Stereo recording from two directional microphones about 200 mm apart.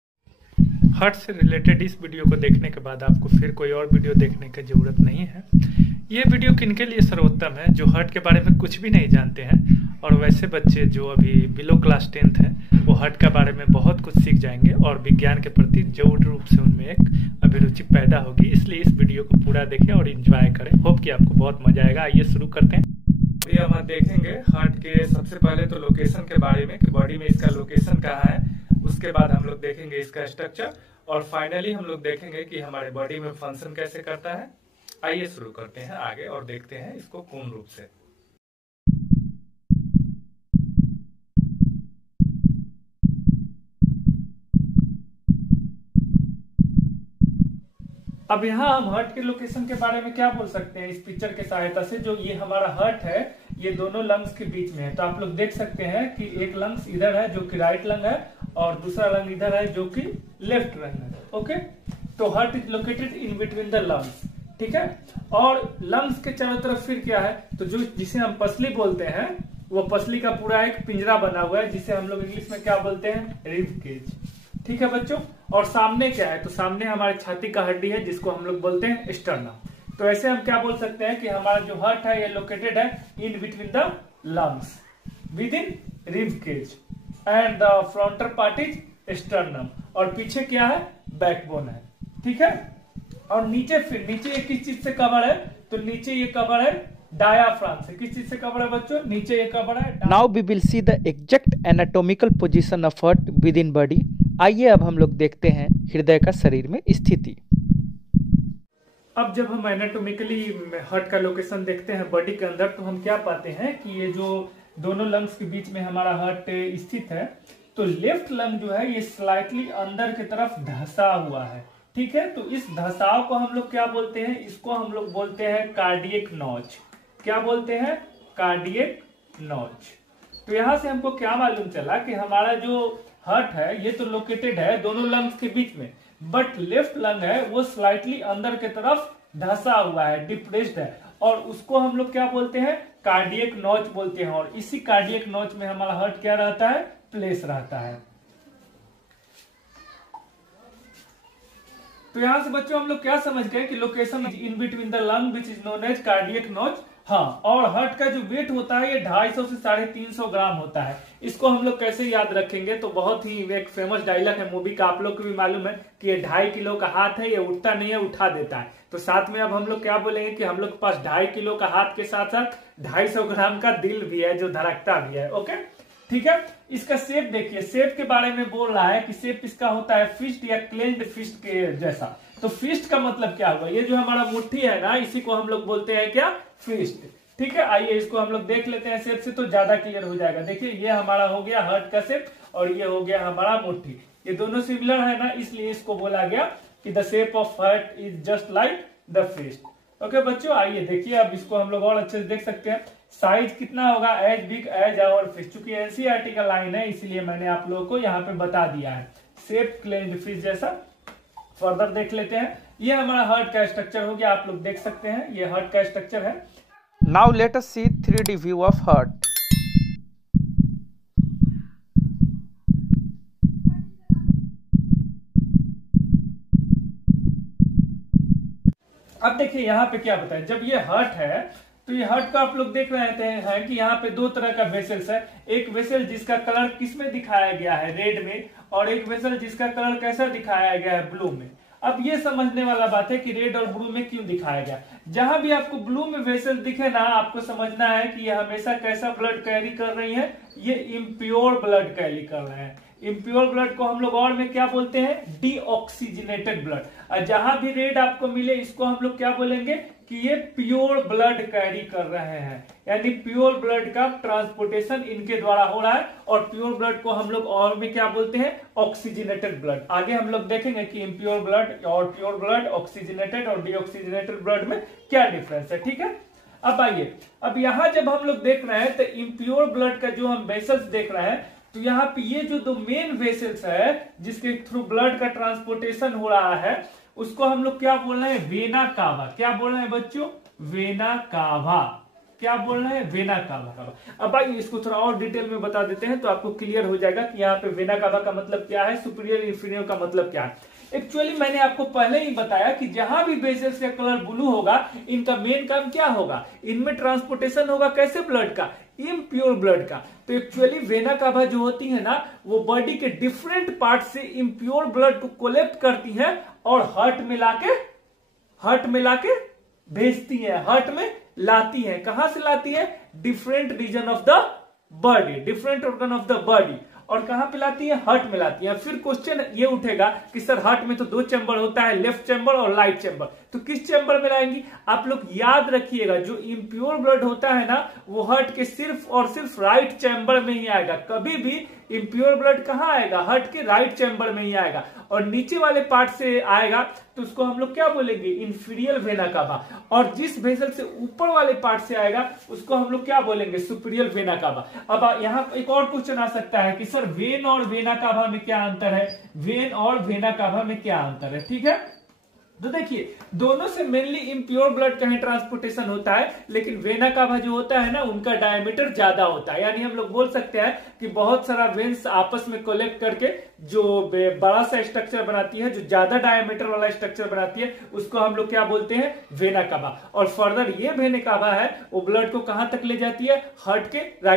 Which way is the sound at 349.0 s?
15° left (ahead or behind).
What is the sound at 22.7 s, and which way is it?
Speech, centre (ahead or behind).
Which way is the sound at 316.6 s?
10° left (ahead or behind).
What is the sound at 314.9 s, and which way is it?
A man's voice, 15° left (ahead or behind).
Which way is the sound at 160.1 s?
20° left (ahead or behind).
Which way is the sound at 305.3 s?
20° left (ahead or behind).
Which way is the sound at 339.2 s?
15° left (ahead or behind).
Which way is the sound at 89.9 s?
20° left (ahead or behind).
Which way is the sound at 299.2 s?
15° left (ahead or behind).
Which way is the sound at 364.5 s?
25° left (ahead or behind).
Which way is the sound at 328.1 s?
15° left (ahead or behind).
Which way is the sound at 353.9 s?
25° left (ahead or behind).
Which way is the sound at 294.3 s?
15° left (ahead or behind).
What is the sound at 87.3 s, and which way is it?
Speech, 20° left (ahead or behind).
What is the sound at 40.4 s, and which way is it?
Heart murmur, centre (ahead or behind).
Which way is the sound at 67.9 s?
15° left (ahead or behind).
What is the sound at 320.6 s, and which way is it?
A man's voice, 15° left (ahead or behind).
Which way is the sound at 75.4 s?
20° left (ahead or behind).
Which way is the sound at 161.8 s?
20° left (ahead or behind).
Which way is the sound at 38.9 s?
Centre (ahead or behind).